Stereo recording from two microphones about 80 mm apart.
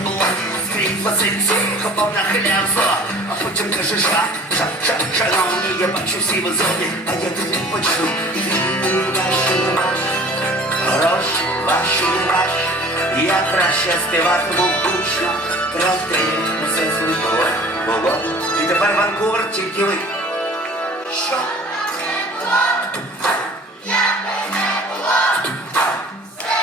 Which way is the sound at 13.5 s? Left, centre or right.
Left.